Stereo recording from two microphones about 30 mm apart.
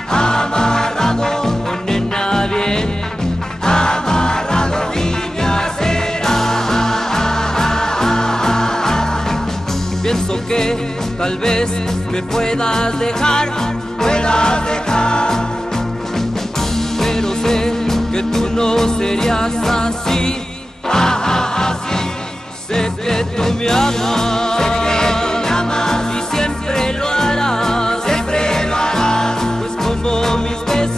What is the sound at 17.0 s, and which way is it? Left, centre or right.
Music, centre.